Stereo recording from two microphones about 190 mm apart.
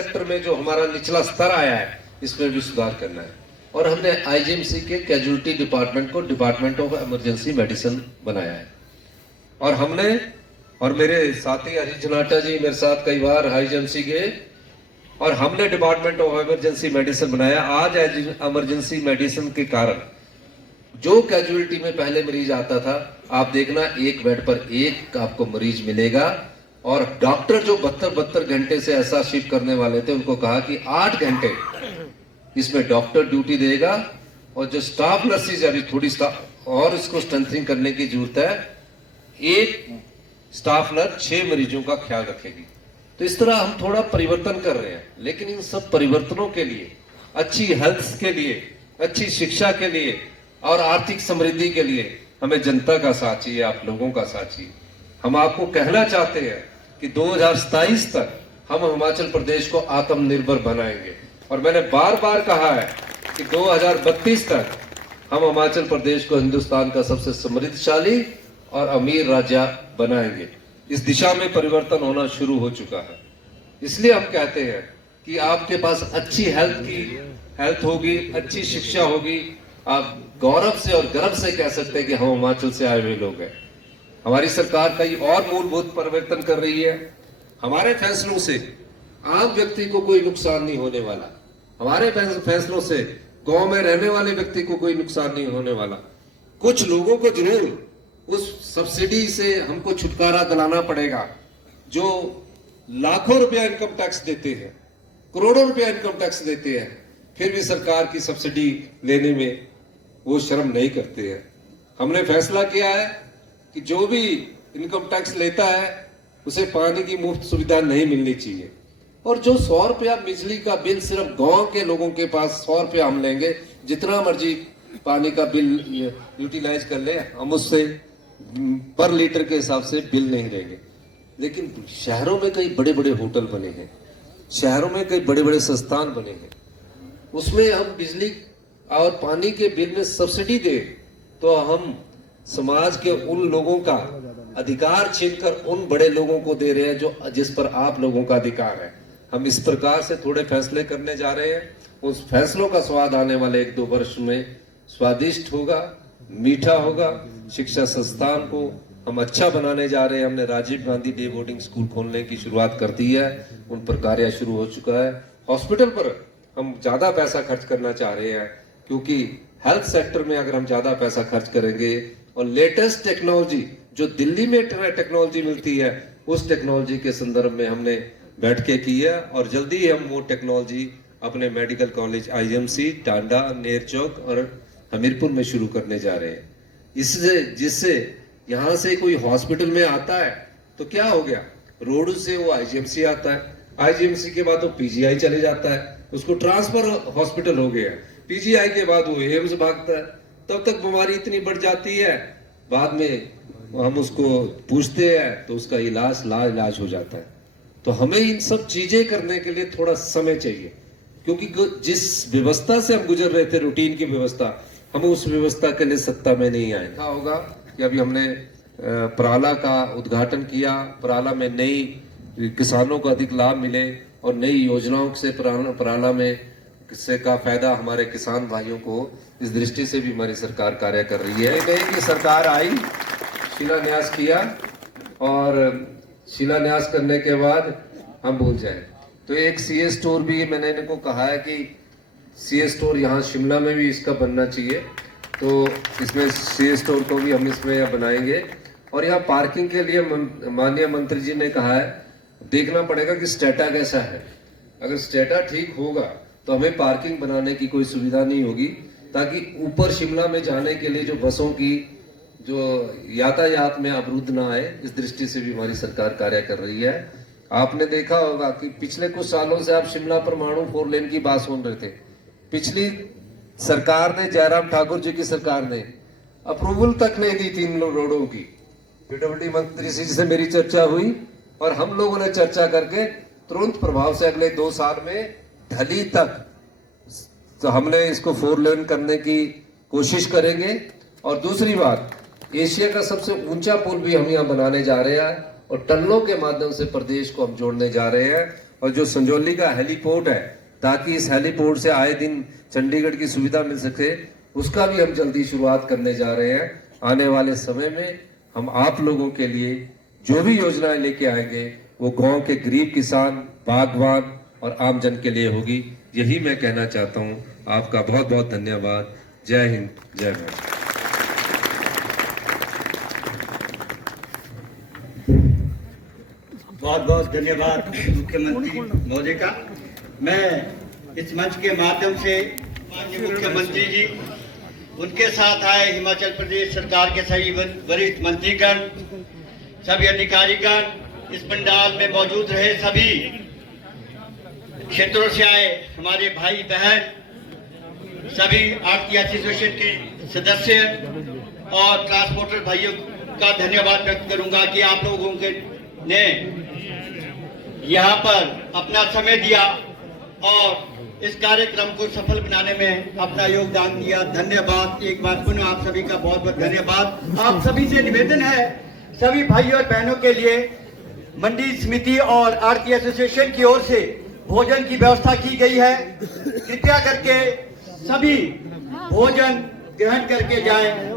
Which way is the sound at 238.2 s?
25° left (ahead or behind).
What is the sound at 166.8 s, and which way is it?
A man's voice, 25° left (ahead or behind).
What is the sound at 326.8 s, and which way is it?
A man's voice, 25° left (ahead or behind).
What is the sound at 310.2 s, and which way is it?
A man's voice, 20° left (ahead or behind).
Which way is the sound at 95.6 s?
25° right (ahead or behind).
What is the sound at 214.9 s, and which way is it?
A man's voice, 30° left (ahead or behind).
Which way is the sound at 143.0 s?
35° left (ahead or behind).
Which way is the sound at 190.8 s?
40° left (ahead or behind).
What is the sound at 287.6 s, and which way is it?
A man's voice, 15° left (ahead or behind).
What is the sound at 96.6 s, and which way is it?
A man's voice, 40° right (ahead or behind).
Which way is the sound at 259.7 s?
25° left (ahead or behind).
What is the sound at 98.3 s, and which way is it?
A man's voice, 80° right.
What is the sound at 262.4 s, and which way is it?
A man's voice, 25° left (ahead or behind).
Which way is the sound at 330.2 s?
65° left (ahead or behind).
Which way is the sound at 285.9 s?
15° left (ahead or behind).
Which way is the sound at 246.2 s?
20° left (ahead or behind).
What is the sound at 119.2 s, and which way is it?
A man's voice, 35° left (ahead or behind).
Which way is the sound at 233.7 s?
25° left (ahead or behind).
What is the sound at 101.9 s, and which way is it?
A man's voice, 35° left (ahead or behind).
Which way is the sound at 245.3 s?
Centre (ahead or behind).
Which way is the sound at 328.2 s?
55° left (ahead or behind).